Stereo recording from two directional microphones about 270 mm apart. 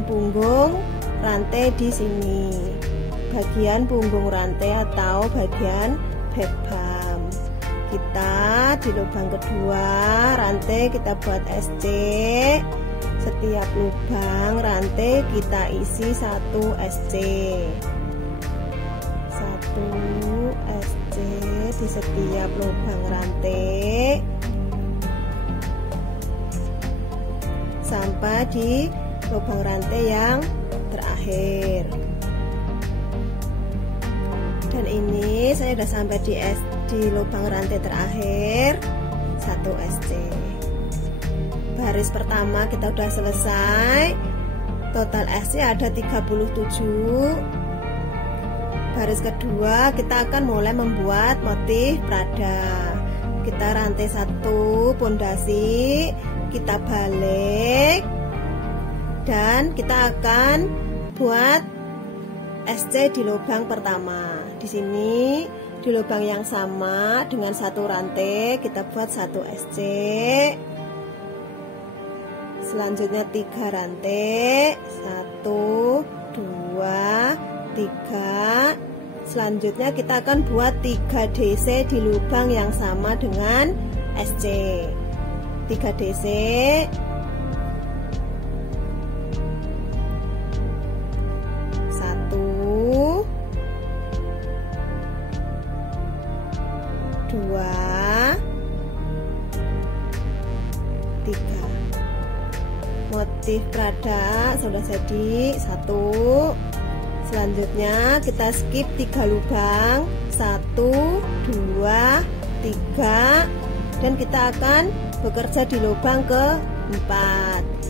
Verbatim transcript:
Punggung rantai di sini, bagian punggung rantai atau bagian backbum. Kita di lubang kedua rantai kita buat S C. Setiap lubang rantai kita isi satu S C, satu S C di setiap lubang rantai sampai di lubang rantai yang terakhir. Dan ini saya sudah sampai di S di lubang rantai terakhir, satu S C. Baris pertama kita sudah selesai. Total S-nya ada tiga puluh tujuh. Baris kedua kita akan mulai membuat motif Prada. Kita rantai satu pondasi, kita balik dan kita akan buat S C di lubang pertama. Di sini di lubang yang sama dengan satu rantai kita buat satu S C. Selanjutnya tiga rantai, satu, dua, tiga. Selanjutnya kita akan buat tiga D C di lubang yang sama dengan S C. tiga D C. Satu, dua, tiga. Motif Prada sudah jadi satu. Selanjutnya kita skip tiga lubang, satu, dua, tiga, dan kita akan bekerja di lubang keempat.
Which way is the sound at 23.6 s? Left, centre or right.
Left.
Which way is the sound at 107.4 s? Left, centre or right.
Left.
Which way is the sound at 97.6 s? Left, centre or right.
Left.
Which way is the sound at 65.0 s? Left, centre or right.
Left.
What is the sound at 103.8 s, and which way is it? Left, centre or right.
Speech, left.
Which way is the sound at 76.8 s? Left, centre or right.
Left.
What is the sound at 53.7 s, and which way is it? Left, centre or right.
Speech, left.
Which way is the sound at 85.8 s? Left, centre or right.
Left.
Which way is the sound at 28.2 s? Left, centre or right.
Left.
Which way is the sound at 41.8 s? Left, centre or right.
Left.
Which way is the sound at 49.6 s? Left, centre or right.
Left.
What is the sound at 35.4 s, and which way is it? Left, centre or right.
Music, left.